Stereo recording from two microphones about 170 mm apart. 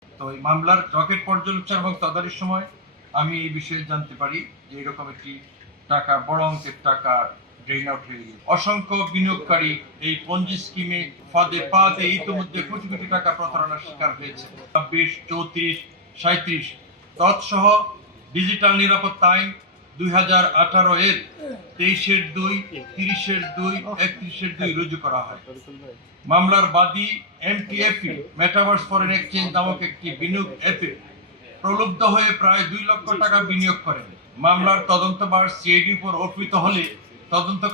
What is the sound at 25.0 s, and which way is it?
Speech, 45° right (ahead or behind).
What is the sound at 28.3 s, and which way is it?
A man's voice, 40° right (ahead or behind).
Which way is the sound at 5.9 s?
35° right (ahead or behind).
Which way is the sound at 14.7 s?
40° right (ahead or behind).